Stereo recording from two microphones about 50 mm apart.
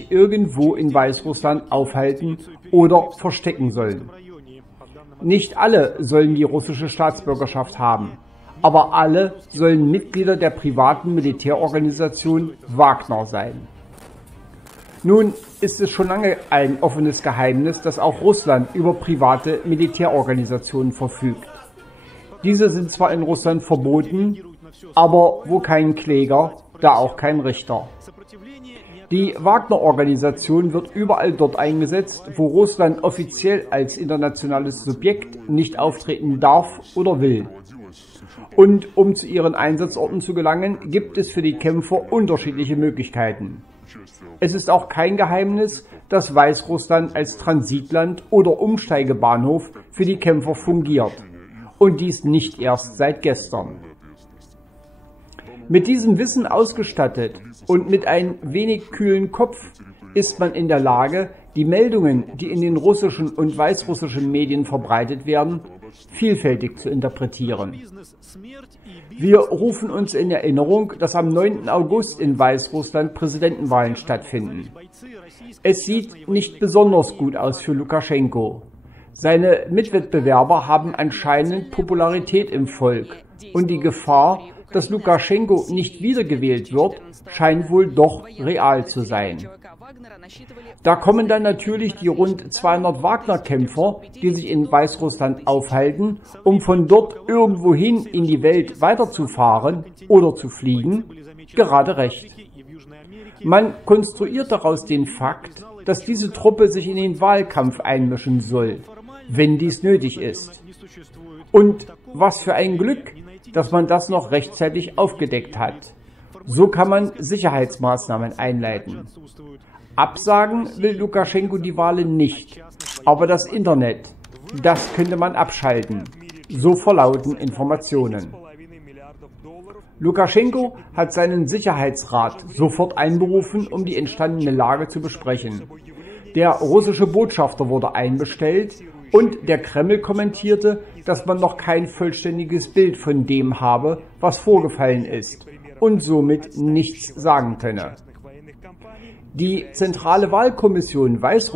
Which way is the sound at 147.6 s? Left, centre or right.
Right.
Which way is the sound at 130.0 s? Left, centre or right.
Right.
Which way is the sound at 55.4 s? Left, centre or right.
Right.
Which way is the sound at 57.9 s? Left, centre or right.
Right.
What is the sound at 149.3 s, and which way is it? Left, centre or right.
A man's voice, right.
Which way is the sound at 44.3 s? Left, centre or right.
Right.